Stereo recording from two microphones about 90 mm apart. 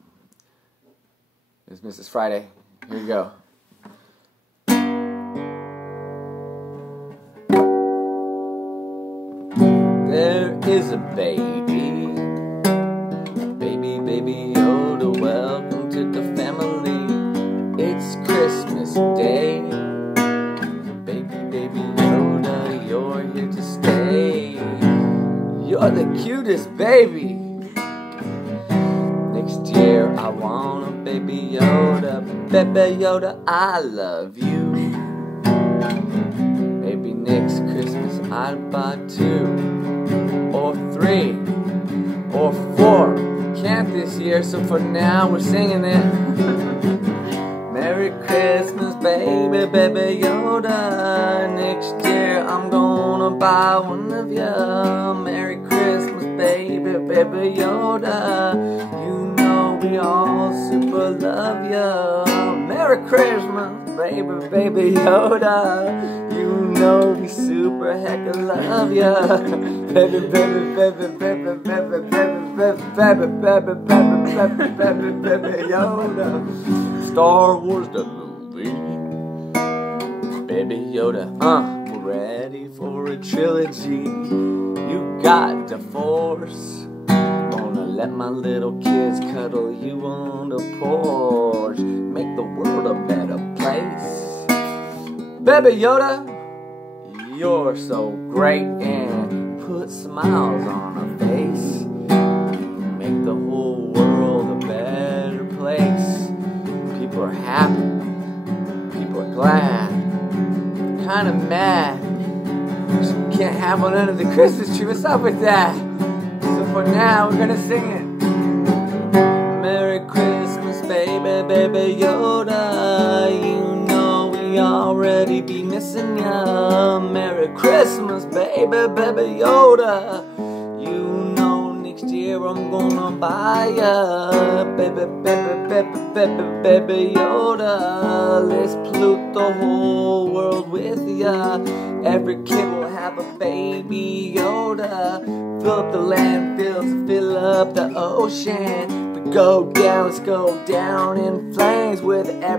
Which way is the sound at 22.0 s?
5° left (ahead or behind).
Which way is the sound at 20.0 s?
5° left (ahead or behind).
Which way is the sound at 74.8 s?
20° right (ahead or behind).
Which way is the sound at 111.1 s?
10° right (ahead or behind).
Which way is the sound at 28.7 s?
5° right (ahead or behind).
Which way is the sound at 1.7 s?
10° right (ahead or behind).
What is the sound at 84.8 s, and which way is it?
Speech, 15° right (ahead or behind).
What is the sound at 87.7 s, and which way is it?
Speech, 5° right (ahead or behind).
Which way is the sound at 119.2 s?
10° right (ahead or behind).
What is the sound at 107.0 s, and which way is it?
Speech, 10° right (ahead or behind).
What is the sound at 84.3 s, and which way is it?
Music, 20° right (ahead or behind).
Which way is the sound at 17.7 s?
Centre (ahead or behind).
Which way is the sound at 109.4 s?
10° right (ahead or behind).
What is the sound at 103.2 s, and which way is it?
Music, 15° right (ahead or behind).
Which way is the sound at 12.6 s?
5° right (ahead or behind).